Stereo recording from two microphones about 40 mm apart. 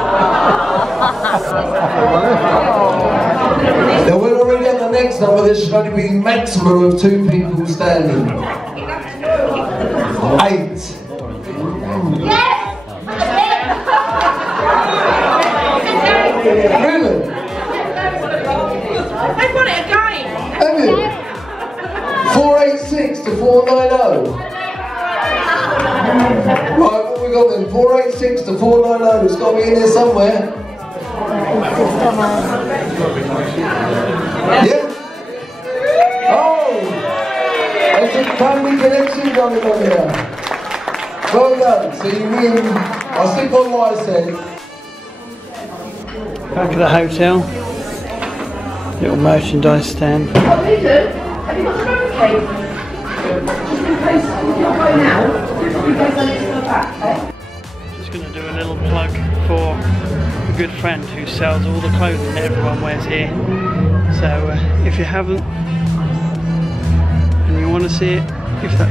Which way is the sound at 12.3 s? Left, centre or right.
Centre.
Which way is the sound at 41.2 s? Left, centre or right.
Centre.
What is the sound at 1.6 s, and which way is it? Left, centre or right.
Chatter, centre.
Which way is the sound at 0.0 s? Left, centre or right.
Centre.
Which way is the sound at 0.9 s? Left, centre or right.
Left.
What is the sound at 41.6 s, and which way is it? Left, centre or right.
Speech, centre.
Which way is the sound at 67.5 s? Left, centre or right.
Centre.